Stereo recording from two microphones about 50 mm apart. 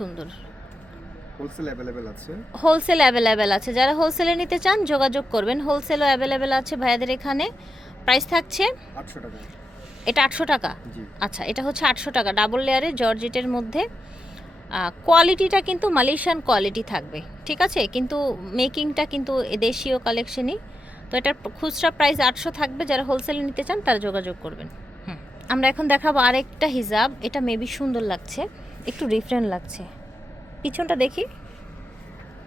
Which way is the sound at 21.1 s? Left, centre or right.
Right.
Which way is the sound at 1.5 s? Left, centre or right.
Left.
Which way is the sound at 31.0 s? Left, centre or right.
Centre.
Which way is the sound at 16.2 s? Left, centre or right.
Centre.